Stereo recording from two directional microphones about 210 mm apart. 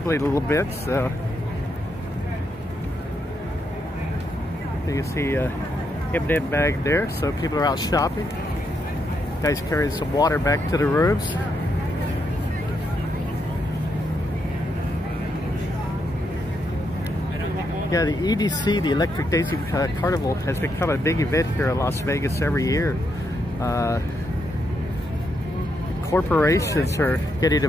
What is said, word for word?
a little bit, so you can see uh, M and M bag there, so people are out shopping. Guys carrying some water back to the rooms. Yeah, the E D C, the Electric Daisy uh, Carnival, has become a big event here in Las Vegas every year. Uh, corporations are getting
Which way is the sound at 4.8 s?
15° left (ahead or behind).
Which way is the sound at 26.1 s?
10° left (ahead or behind).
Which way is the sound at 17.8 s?
15° left (ahead or behind).